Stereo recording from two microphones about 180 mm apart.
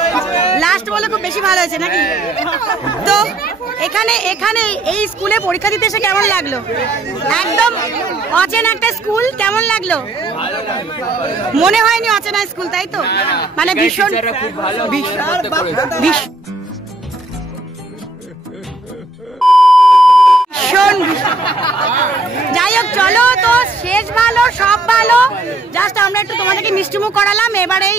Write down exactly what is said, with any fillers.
Last বলে খুব বেশি ভালো হয়েছে নাকি? তো এখানে এখানে এই স্কুলে পরীক্ষা দিতে এসে কেমন লাগলো? একদম অচেনা একটা স্কুল, কেমন লাগলো? মনে হয়নি অচেনা স্কুল, তাই তো? মানে ভীষণ ভীষণ যাই হোক, চলো তো শেষ ভালো সব ভালো, জাস্ট আমরা একটু তোমাদেরকে মিষ্টিমুখ করালাম। এবারে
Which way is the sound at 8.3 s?
10° left (ahead or behind).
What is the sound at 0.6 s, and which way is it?
Speech, 5° left (ahead or behind).